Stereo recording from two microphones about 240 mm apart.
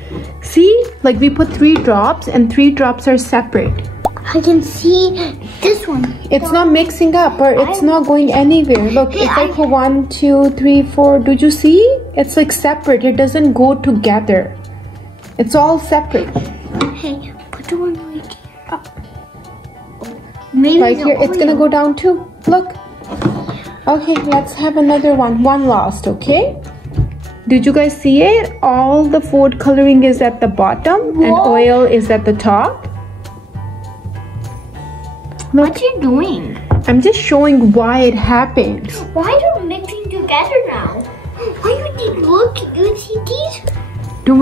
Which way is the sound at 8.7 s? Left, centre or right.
Centre.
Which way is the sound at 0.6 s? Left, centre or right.
Centre.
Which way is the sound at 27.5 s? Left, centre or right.
Centre.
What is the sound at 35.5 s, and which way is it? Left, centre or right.
A woman's voice, centre.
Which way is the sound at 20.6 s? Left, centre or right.
Centre.